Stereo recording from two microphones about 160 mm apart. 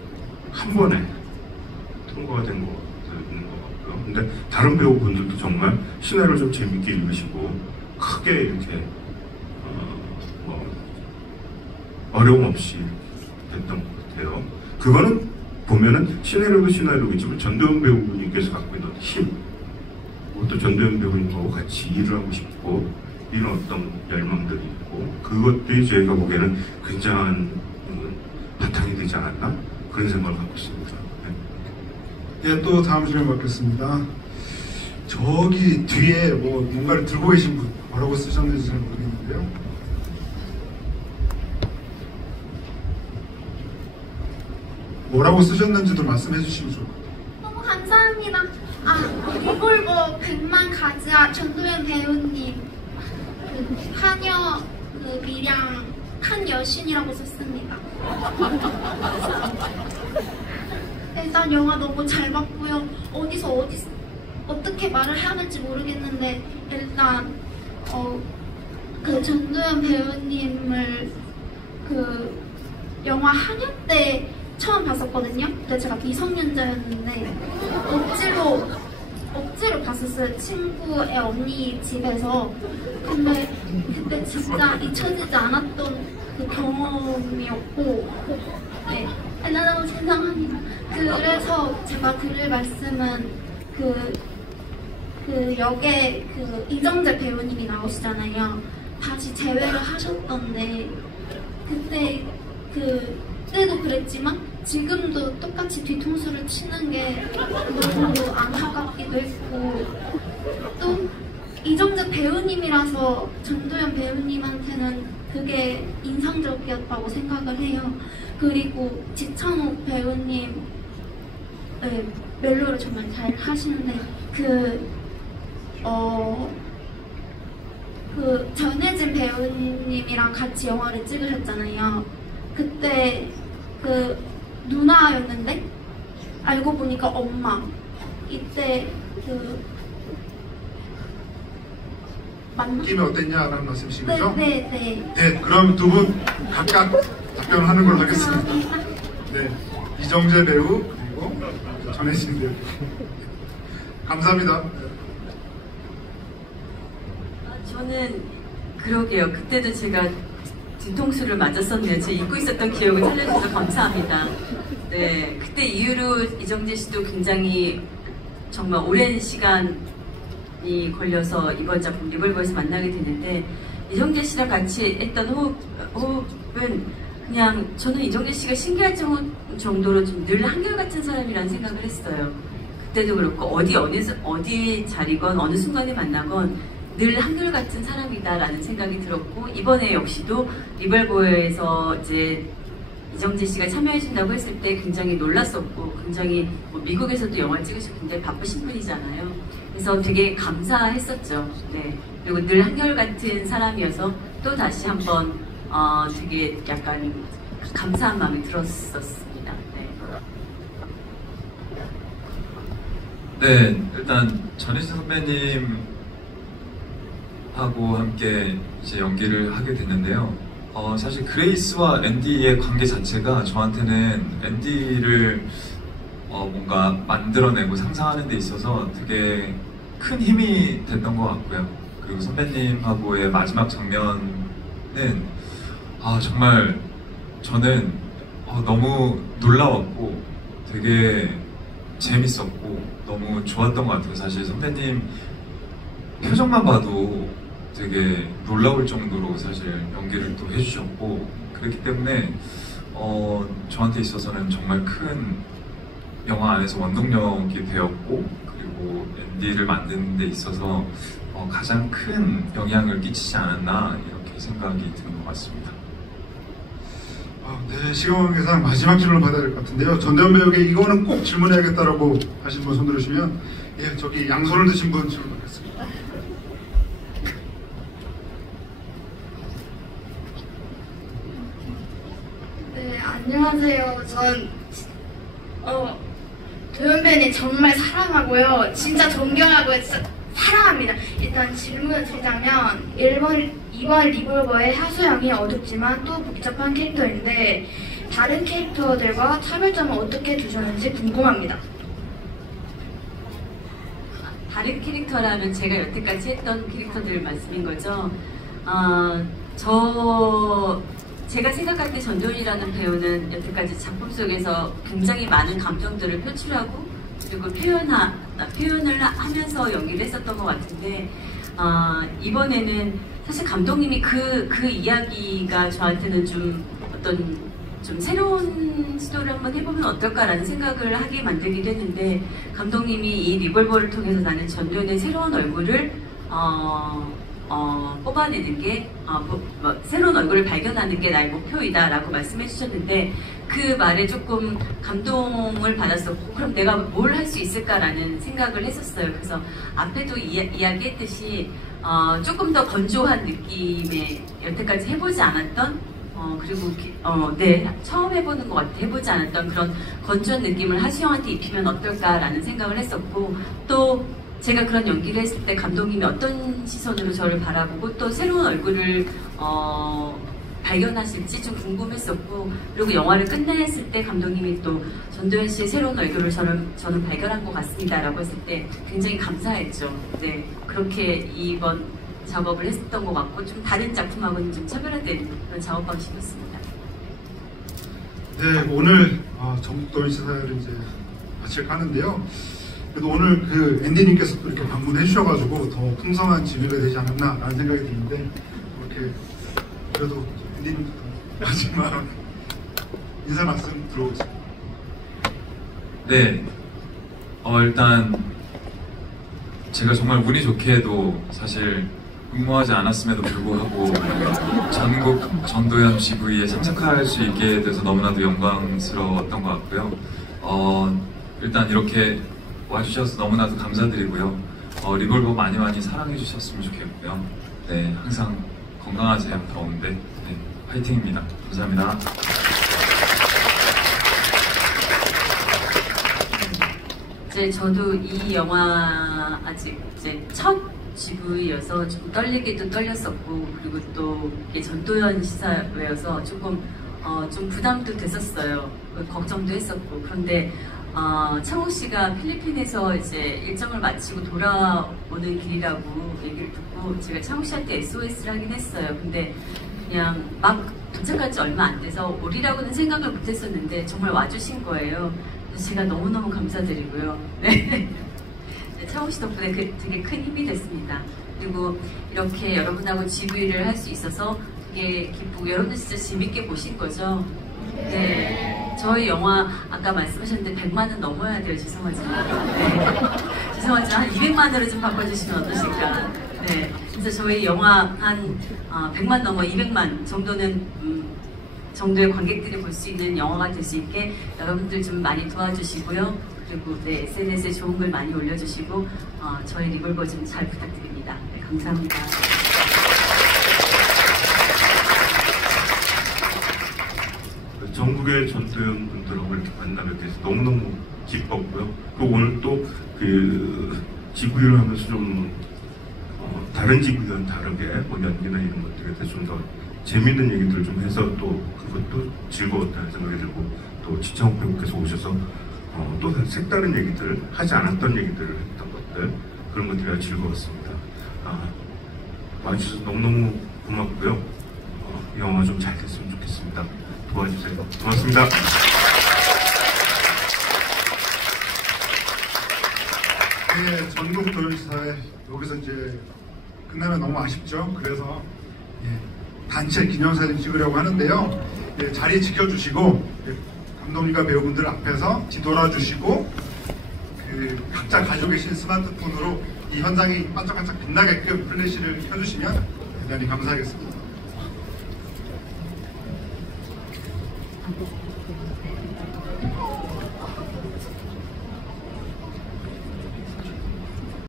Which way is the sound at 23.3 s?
30° left (ahead or behind).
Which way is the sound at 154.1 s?
30° left (ahead or behind).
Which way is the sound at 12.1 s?
25° left (ahead or behind).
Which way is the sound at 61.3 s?
25° left (ahead or behind).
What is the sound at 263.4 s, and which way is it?
A man's voice, 30° left (ahead or behind).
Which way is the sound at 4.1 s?
30° left (ahead or behind).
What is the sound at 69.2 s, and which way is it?
Speech, 30° left (ahead or behind).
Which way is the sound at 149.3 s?
30° left (ahead or behind).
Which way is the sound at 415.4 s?
25° left (ahead or behind).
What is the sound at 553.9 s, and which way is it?
A man's voice, 25° left (ahead or behind).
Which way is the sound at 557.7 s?
25° left (ahead or behind).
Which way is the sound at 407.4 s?
30° left (ahead or behind).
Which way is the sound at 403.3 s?
30° left (ahead or behind).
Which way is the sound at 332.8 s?
25° left (ahead or behind).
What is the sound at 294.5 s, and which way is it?
A woman's voice, 30° left (ahead or behind).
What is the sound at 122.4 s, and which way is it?
A woman's voice, 30° left (ahead or behind).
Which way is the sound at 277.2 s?
25° right (ahead or behind).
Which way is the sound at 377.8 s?
20° left (ahead or behind).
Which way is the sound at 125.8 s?
25° left (ahead or behind).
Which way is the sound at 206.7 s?
30° left (ahead or behind).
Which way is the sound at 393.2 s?
25° left (ahead or behind).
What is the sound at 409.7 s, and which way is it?
A man's voice, 25° left (ahead or behind).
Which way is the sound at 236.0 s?
30° left (ahead or behind).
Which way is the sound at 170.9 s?
30° left (ahead or behind).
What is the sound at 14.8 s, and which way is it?
A man's voice, 25° left (ahead or behind).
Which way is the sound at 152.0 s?
25° left (ahead or behind).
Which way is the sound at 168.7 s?
30° left (ahead or behind).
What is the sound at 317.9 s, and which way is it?
A woman's voice, 30° left (ahead or behind).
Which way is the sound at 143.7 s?
30° left (ahead or behind).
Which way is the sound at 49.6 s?
25° left (ahead or behind).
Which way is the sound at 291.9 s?
30° left (ahead or behind).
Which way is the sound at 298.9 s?
30° left (ahead or behind).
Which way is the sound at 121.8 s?
30° left (ahead or behind).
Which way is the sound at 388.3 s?
25° left (ahead or behind).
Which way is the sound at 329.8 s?
25° left (ahead or behind).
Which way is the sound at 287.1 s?
25° left (ahead or behind).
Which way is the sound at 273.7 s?
30° left (ahead or behind).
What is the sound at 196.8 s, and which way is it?
A woman's voice, 30° left (ahead or behind).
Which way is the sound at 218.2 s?
25° left (ahead or behind).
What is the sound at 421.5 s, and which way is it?
A man's voice, 25° left (ahead or behind).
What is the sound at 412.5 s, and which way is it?
A man's voice, 25° left (ahead or behind).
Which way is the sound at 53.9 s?
30° left (ahead or behind).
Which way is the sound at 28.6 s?
30° left (ahead or behind).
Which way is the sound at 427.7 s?
30° left (ahead or behind).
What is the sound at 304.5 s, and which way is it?
A woman's voice, 30° left (ahead or behind).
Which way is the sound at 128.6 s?
25° left (ahead or behind).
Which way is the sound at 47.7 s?
30° left (ahead or behind).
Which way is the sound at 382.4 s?
25° left (ahead or behind).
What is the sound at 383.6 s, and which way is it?
A man's voice, 25° left (ahead or behind).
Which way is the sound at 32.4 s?
25° left (ahead or behind).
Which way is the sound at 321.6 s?
25° left (ahead or behind).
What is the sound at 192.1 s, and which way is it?
A woman's voice, 30° left (ahead or behind).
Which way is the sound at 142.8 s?
30° left (ahead or behind).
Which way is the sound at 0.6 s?
30° left (ahead or behind).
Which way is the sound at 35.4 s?
25° left (ahead or behind).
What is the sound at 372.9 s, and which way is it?
A man's voice, 25° left (ahead or behind).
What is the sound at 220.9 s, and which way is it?
Speech, 30° left (ahead or behind).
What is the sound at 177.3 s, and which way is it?
Speech, 25° left (ahead or behind).